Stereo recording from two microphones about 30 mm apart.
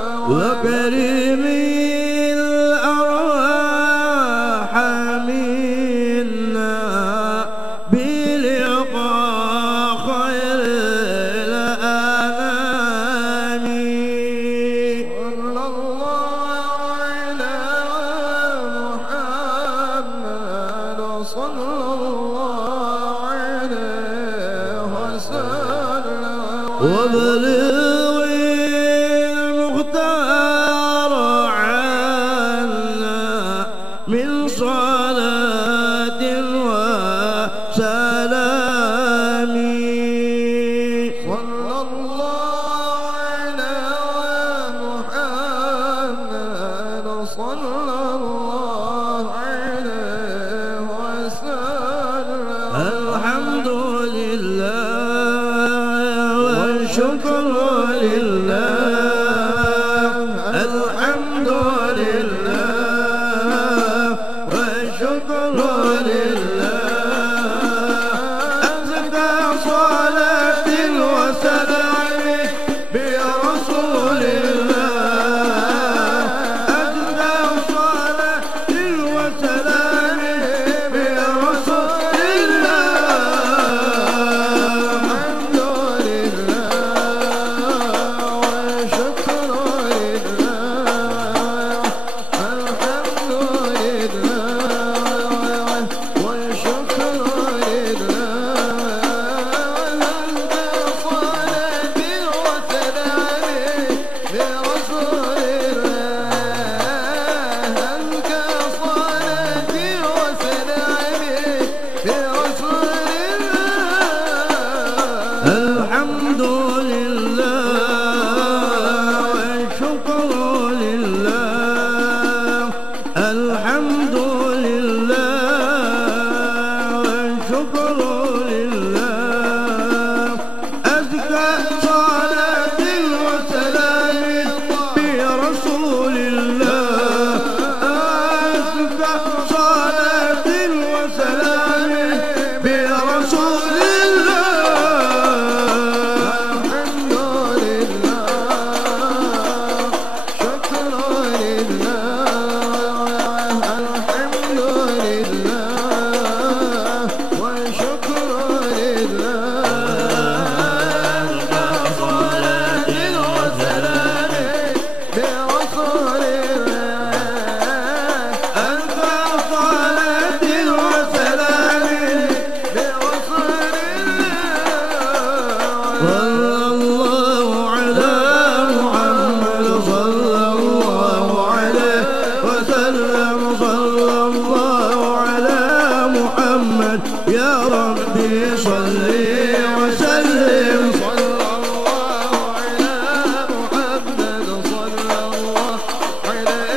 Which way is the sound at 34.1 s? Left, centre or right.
Right.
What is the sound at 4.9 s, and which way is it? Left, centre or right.
Music, right.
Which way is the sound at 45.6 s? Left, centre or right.
Right.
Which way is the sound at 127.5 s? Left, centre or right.
Right.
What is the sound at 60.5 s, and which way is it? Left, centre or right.
Music, right.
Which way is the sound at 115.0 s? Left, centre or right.
Right.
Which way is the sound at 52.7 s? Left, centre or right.
Right.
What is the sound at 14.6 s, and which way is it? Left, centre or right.
Mantra, right.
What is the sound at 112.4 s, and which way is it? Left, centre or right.
Music, centre.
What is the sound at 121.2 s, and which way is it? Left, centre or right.
Music, right.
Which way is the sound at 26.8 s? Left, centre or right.
Centre.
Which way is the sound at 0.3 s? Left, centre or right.
Right.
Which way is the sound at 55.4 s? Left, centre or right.
Right.